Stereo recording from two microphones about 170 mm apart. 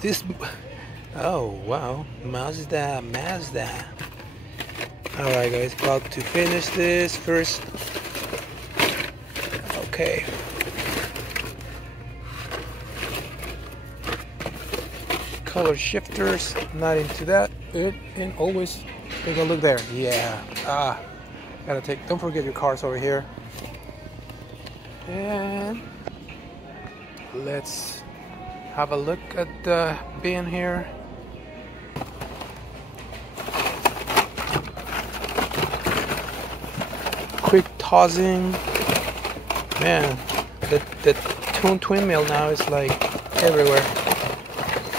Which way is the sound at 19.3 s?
20° left (ahead or behind).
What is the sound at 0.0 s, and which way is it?
Speech, 5° left (ahead or behind).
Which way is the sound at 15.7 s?
10° left (ahead or behind).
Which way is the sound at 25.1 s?
25° left (ahead or behind).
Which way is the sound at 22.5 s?
15° left (ahead or behind).